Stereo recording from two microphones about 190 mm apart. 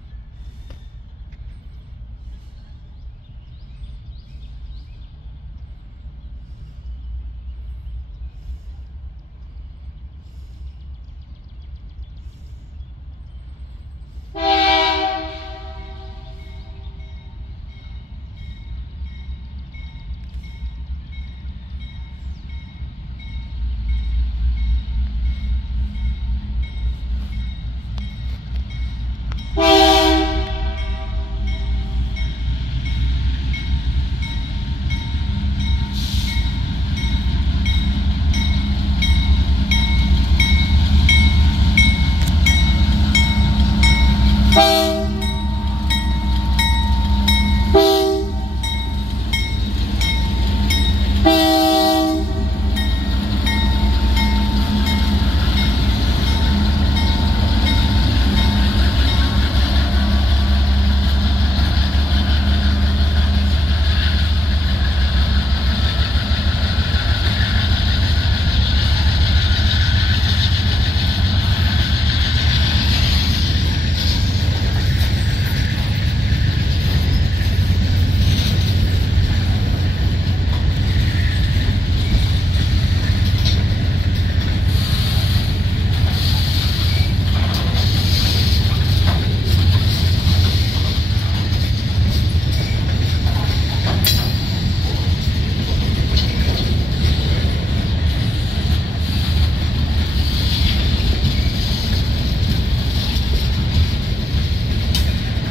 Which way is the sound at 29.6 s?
30° left (ahead or behind).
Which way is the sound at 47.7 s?
30° left (ahead or behind).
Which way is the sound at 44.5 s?
20° left (ahead or behind).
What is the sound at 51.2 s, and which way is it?
Vehicle, 25° left (ahead or behind).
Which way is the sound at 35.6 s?
35° left (ahead or behind).